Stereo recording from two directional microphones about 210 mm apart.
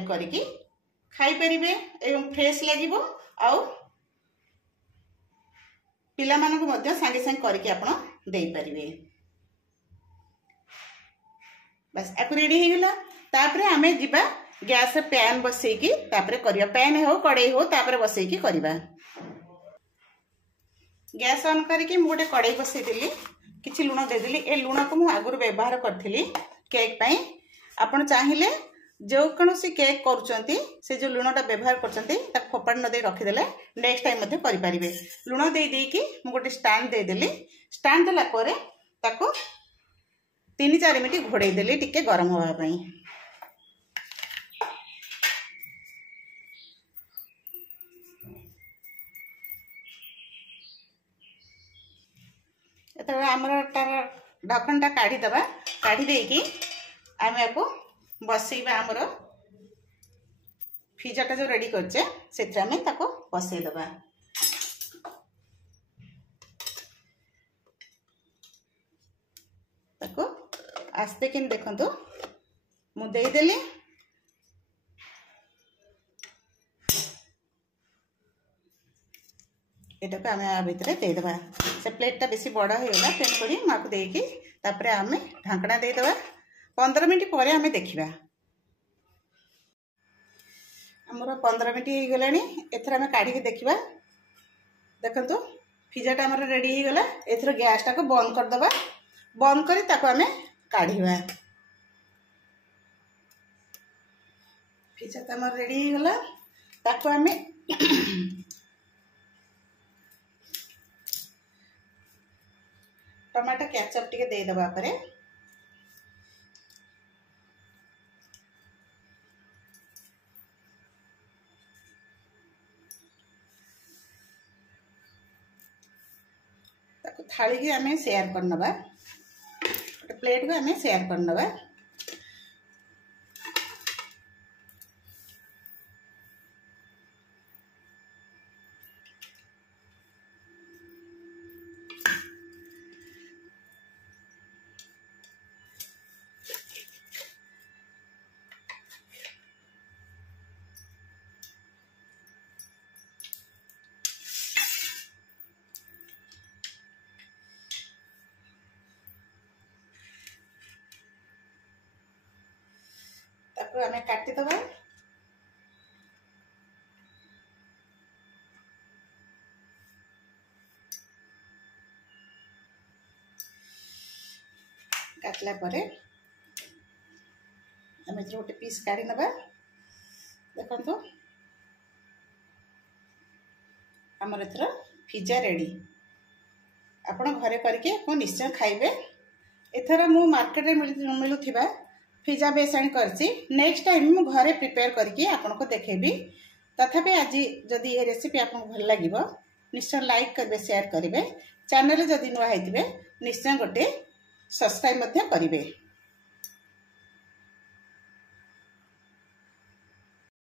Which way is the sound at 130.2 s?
30° right (ahead or behind).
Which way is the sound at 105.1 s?
10° right (ahead or behind).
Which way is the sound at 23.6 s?
5° right (ahead or behind).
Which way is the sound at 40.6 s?
15° right (ahead or behind).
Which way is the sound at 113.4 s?
35° right (ahead or behind).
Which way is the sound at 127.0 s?
30° right (ahead or behind).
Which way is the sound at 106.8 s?
20° right (ahead or behind).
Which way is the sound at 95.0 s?
15° right (ahead or behind).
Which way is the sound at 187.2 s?
35° right (ahead or behind).